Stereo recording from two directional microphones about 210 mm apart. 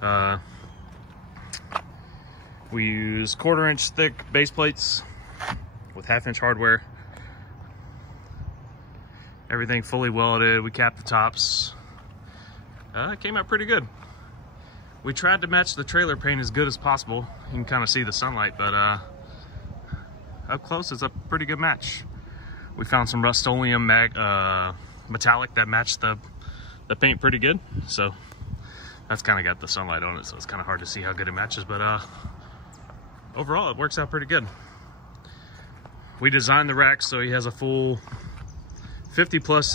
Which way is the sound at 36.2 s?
20° left (ahead or behind).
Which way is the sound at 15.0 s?
20° left (ahead or behind).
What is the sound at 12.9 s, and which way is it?
Speech, 20° left (ahead or behind).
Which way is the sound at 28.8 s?
20° left (ahead or behind).